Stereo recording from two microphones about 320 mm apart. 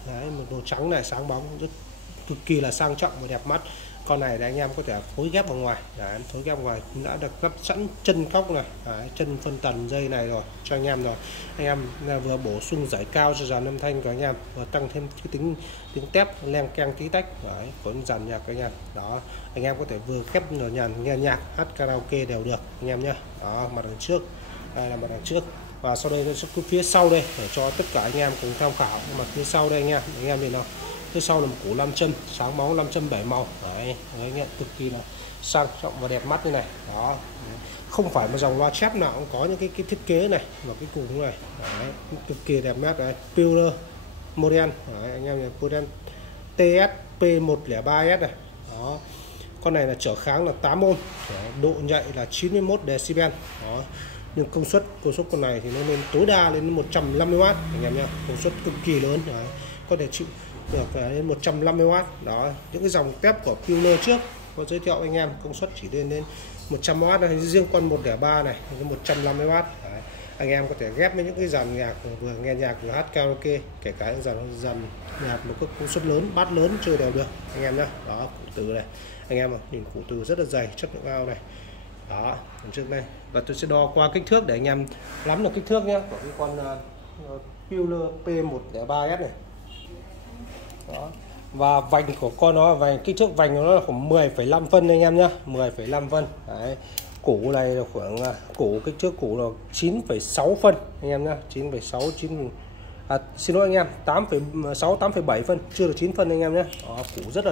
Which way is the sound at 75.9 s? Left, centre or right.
Left.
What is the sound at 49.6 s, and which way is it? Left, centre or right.
A man's voice, left.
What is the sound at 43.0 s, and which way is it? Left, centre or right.
A man's voice, left.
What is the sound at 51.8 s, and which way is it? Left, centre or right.
A man's voice, left.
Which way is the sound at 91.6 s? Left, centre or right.
Centre.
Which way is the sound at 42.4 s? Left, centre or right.
Left.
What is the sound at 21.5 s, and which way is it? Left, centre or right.
Speech, left.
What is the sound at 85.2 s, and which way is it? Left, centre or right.
Speech, centre.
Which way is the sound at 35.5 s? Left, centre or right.
Centre.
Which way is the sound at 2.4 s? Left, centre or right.
Left.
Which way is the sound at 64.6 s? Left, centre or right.
Left.